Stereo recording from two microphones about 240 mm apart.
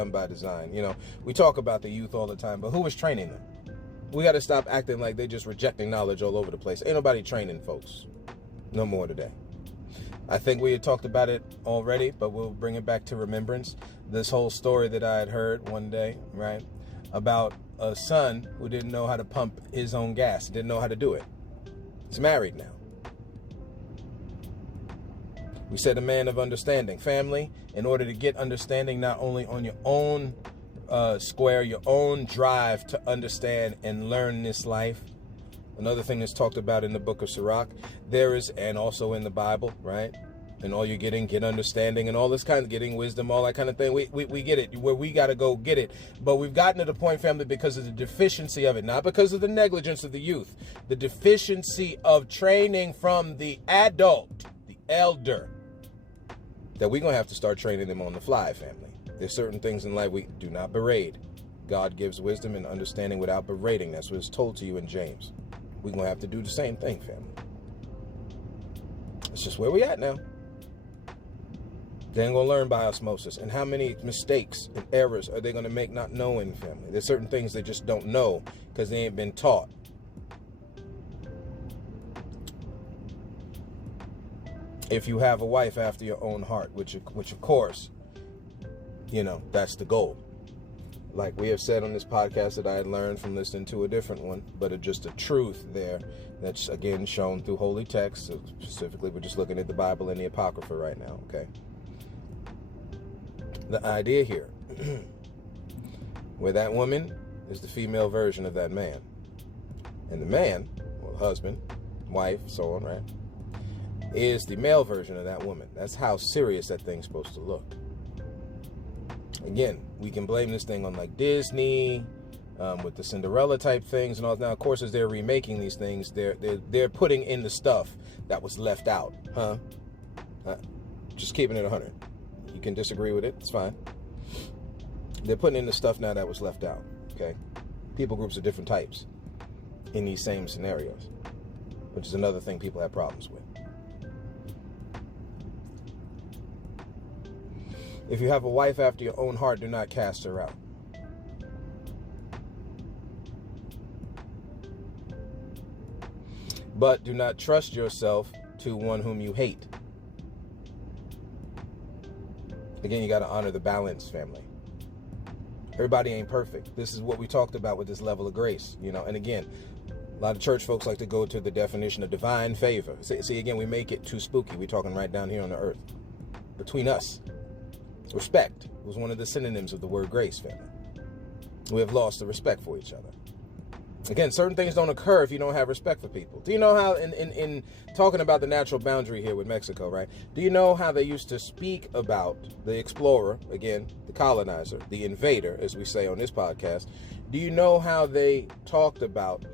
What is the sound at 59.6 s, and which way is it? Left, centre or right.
Speech, left.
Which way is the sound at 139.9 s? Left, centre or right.
Left.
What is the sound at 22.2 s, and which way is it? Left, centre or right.
Speech, left.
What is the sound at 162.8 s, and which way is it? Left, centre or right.
Speech, left.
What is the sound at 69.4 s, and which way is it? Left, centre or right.
Speech, left.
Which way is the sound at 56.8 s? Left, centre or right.
Centre.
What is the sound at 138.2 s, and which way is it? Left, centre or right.
Speech, left.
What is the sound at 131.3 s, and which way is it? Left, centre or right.
Speech, left.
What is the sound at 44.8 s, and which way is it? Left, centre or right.
Speech, centre.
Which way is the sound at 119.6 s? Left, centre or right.
Centre.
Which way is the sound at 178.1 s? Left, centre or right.
Centre.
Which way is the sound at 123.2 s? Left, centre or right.
Centre.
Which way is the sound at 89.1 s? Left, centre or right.
Centre.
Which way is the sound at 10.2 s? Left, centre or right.
Left.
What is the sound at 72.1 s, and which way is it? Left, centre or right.
Speech, centre.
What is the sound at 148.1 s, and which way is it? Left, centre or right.
Speech, centre.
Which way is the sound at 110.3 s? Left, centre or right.
Left.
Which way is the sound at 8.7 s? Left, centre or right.
Centre.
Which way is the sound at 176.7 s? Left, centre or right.
Left.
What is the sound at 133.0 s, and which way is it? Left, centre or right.
Speech, left.